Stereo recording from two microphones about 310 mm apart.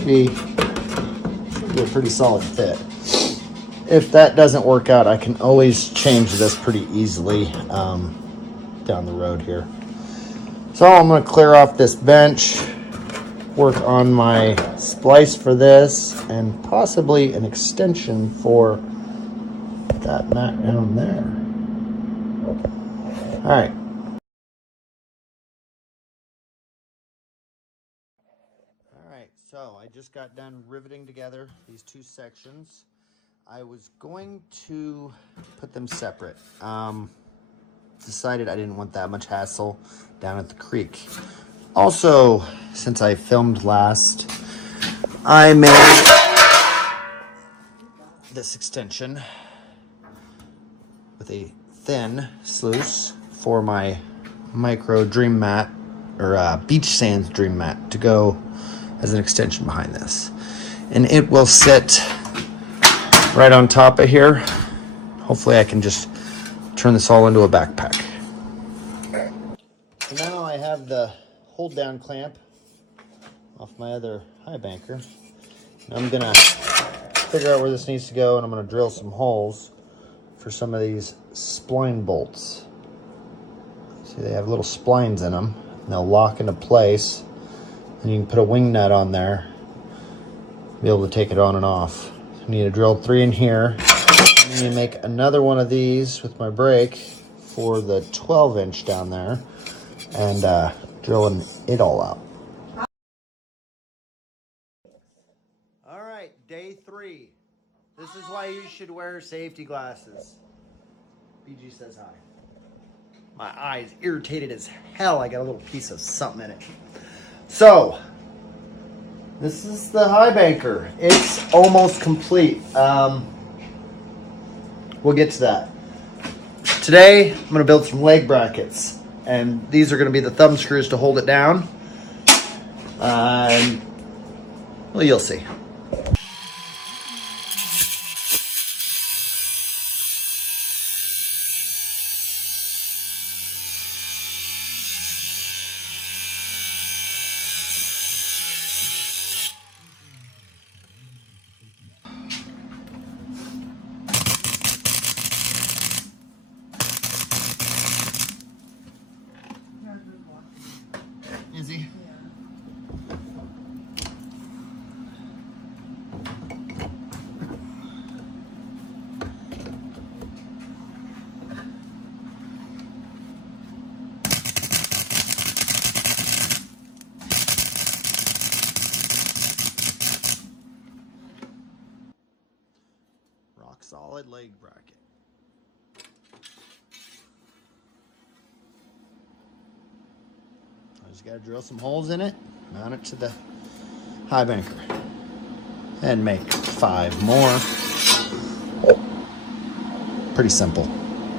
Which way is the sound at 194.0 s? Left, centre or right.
Centre.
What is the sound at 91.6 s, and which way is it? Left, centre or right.
Speech, centre.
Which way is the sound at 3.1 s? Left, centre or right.
Centre.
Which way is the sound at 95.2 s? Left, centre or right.
Centre.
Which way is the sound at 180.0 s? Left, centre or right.
Right.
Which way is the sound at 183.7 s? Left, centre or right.
Centre.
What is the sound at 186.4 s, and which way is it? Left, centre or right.
Cutlery, centre.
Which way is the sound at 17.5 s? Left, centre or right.
Centre.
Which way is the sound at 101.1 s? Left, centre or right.
Centre.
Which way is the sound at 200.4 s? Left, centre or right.
Centre.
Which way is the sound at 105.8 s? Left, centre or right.
Centre.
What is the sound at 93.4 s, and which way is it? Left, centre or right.
Cutlery, centre.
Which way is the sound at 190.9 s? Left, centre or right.
Centre.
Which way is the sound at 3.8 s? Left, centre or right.
Centre.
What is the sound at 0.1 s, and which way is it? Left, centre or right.
Dishes, centre.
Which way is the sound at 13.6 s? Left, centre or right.
Centre.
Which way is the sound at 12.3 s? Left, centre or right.
Centre.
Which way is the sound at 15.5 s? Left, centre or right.
Centre.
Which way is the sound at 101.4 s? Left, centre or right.
Centre.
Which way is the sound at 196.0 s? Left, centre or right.
Centre.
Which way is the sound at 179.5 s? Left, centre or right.
Centre.